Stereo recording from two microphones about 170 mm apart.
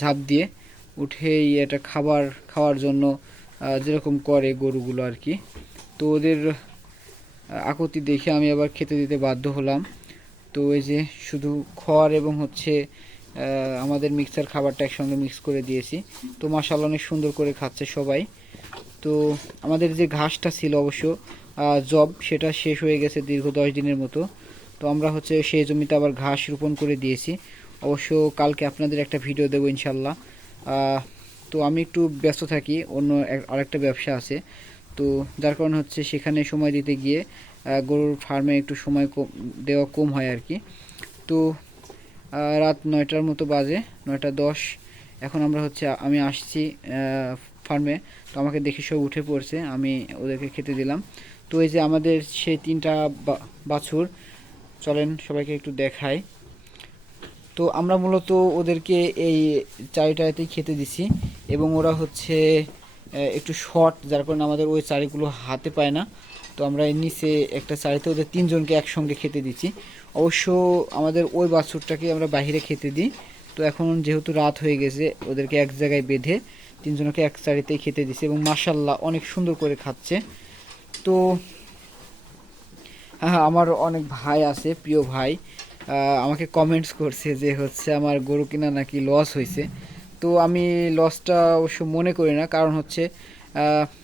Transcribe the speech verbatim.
ঝাঁপ দিয়ে উঠেই এটা খাবার খাওয়ার জন্য যেরকম করে গরুগুলো আর কি। তো ওদের আকুতি দেখে আমি আবার খেতে দিতে বাধ্য হলাম। তো এই যে শুধু খড় এবং হচ্ছে আমাদের মিক্সার খাবারটা একসঙ্গে মিক্স করে দিয়েছি। তো মাশাআল্লাহ অনেক সুন্দর করে খাচ্ছে সবাই। তো আমাদের যে ঘাসটা ছিল অবশ্য জব, সেটা শেষ হয়ে গেছে দীর্ঘ দশ দিনের মতো। তো আমরা হচ্ছে সেই জমিতে আবার ঘাস রোপণ করে দিয়েছি। অবশ্য কালকে আপনাদের একটা ভিডিও দেবো ইনশাল্লাহ। তো আমি একটু ব্যস্ত থাকি, অন্য আরেকটা ব্যবসা আছে, তো যার কারণে হচ্ছে সেখানে সময় দিতে গিয়ে গরুর ফার্মে একটু সময় কম দেওয়া কম হয় আর কি। তো রাত নয়টার মতো বাজে, নয়টা দশ। এখন আমরা হচ্ছে আমি আসছি ফার্মে। তো আমাকে দেখে সব উঠে পড়ছে, আমি ওদেরকে খেতে দিলাম। তো এই যে আমাদের সেই তিনটা বাছুর, চলেন সবাইকে একটু দেখাই। তো আমরা মূলত ওদেরকে এই চারিটাতেই খেতে দিছি এবং ওরা হচ্ছে একটু শর্ট, যার কারণে আমাদের ওই চারিগুলো হাতে পায় না। তো আমরা এই নিচে একটা চারিতে ওদের তিনজনকে একসঙ্গে খেতে দিচ্ছি। অবশ্য আমাদের ওই বাছুরটাকে আমরা বাইরে খেতে দিই। তো এখন যেহেতু রাত হয়ে গেছে, ওদেরকে এক জায়গায় বেঁধে তিনজনকে এক চারিতেই খেতে দিছি এবং মাশাআল্লাহ অনেক সুন্দর করে খাচ্ছে। তো হ্যাঁ, আমার অনেক ভাই আছে, প্রিয় ভাই, আমাকে কমেন্টস করছে যে হচ্ছে আমার গরু কিনা নাকি লস হয়েছে। তো আমি লসটা অবশ্য মনে করি না, কারণ হচ্ছে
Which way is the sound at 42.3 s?
5° left (ahead or behind).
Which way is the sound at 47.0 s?
5° left (ahead or behind).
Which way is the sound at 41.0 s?
15° left (ahead or behind).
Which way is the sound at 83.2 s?
5° left (ahead or behind).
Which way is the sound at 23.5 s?
5° left (ahead or behind).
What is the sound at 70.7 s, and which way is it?
Speech, 5° right (ahead or behind).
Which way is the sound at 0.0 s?
5° left (ahead or behind).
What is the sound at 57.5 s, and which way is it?
Speech, 5° right (ahead or behind).